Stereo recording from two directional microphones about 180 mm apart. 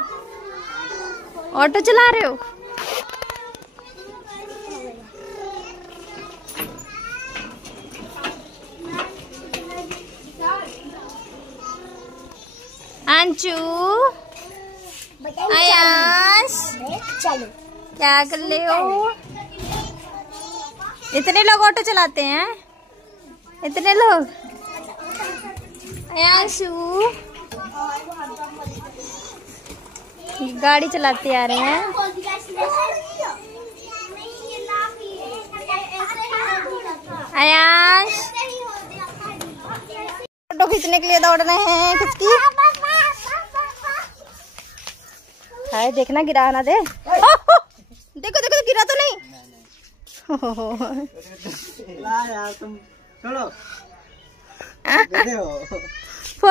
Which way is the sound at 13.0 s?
5° right (ahead or behind).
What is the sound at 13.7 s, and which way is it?
Speech, 5° right (ahead or behind).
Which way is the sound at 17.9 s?
20° right (ahead or behind).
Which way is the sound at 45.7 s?
5° left (ahead or behind).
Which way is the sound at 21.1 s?
15° right (ahead or behind).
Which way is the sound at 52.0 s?
25° right (ahead or behind).